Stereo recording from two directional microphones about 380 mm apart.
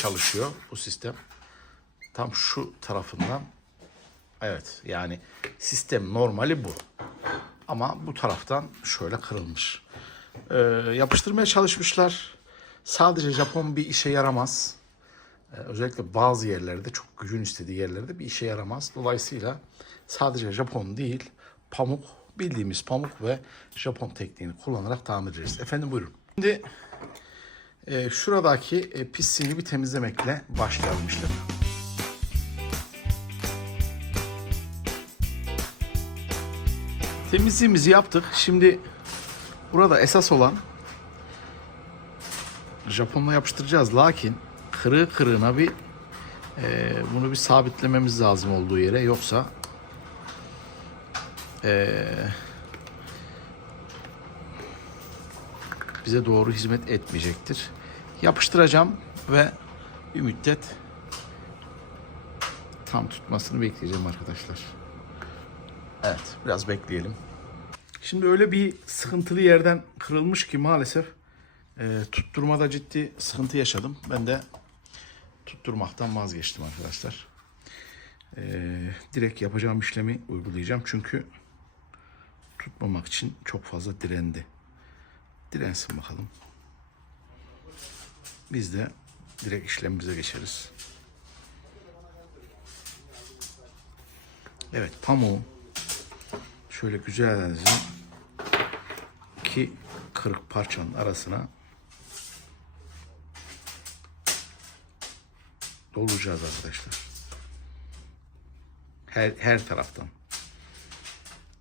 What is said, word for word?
çalışıyor bu sistem. Tam şu tarafından. Evet, yani sistem normali bu. Ama bu taraftan şöyle kırılmış. Ee, yapıştırmaya çalışmışlar. Sadece Japon bir işe yaramaz. Ee, özellikle bazı yerlerde, çok gücün istediği yerlerde bir işe yaramaz. Dolayısıyla sadece Japon değil, pamuk, bildiğimiz pamuk ve Japon tekniğini kullanarak tamir edeceğiz. Efendim buyurun. Şimdi e, şuradaki e, pisliğini bir temizlemekle başlayalım işleme. Temizliğimizi yaptık. Şimdi burada esas olan Japonla yapıştıracağız. Lakin kırığı kırığına bir e, bunu bir sabitlememiz lazım olduğu yere. Yoksa e, bize doğru hizmet etmeyecektir. Yapıştıracağım ve bir müddet tam tutmasını bekleyeceğim arkadaşlar. Evet, biraz bekleyelim. Şimdi öyle bir sıkıntılı yerden kırılmış ki maalesef e, tutturmada ciddi sıkıntı yaşadım. Ben de tutturmaktan vazgeçtim arkadaşlar. E, direkt yapacağım işlemi uygulayacağım. Çünkü tutmamak için çok fazla direndi. Dirensin bakalım. Biz de direkt işlemimize geçeriz. Evet, pamuğu şöyle güzelce iki kırık parçanın arasına dolacağız arkadaşlar. Her, her taraftan.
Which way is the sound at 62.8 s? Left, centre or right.
Left.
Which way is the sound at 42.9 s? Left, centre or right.
Left.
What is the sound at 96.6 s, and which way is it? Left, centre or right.
Speech, left.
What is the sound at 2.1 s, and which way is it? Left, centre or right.
Speech, centre.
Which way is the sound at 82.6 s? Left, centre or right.
Left.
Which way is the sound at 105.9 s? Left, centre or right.
Left.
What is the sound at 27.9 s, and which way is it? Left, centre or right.
Speech, centre.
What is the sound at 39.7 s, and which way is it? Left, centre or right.
Speech, left.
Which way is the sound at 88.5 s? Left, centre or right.
Left.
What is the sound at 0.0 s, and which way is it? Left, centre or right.
Speech, centre.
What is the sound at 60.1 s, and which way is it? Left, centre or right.
Speech, centre.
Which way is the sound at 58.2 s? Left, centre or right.
Left.